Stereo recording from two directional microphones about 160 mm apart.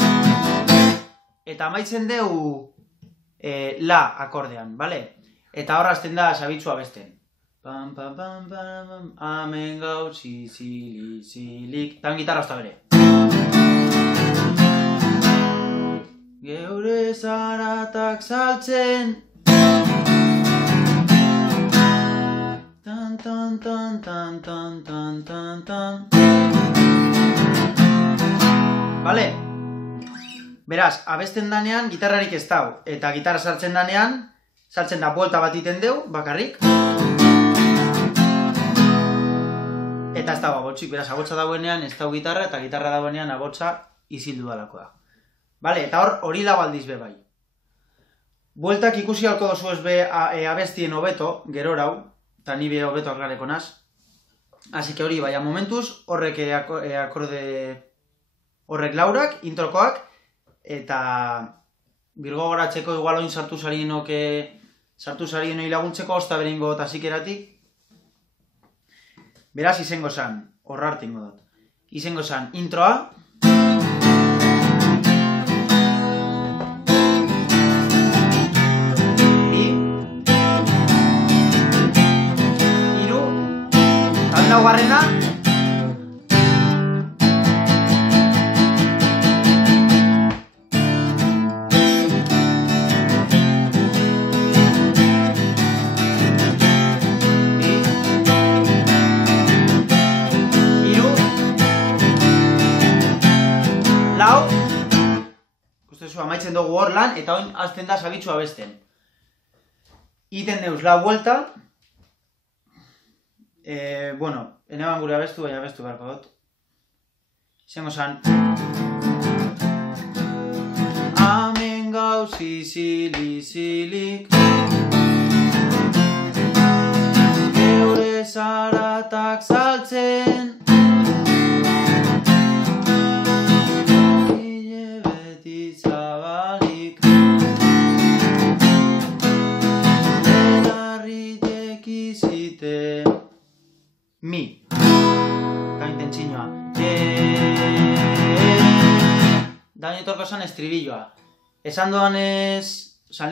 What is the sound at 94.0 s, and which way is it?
Music, 30° right (ahead or behind).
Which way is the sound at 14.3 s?
20° right (ahead or behind).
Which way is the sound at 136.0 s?
Centre (ahead or behind).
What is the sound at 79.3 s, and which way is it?
Music, 20° right (ahead or behind).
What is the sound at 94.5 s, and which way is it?
Music, 40° right (ahead or behind).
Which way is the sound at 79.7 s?
40° right (ahead or behind).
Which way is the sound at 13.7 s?
10° right (ahead or behind).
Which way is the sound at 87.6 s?
50° right (ahead or behind).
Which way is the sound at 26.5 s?
20° right (ahead or behind).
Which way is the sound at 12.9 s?
15° right (ahead or behind).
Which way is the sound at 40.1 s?
5° right (ahead or behind).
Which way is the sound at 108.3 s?
5° left (ahead or behind).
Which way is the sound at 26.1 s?
30° right (ahead or behind).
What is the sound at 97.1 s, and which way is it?
Music, 30° right (ahead or behind).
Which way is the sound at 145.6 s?
5° right (ahead or behind).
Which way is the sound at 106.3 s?
10° right (ahead or behind).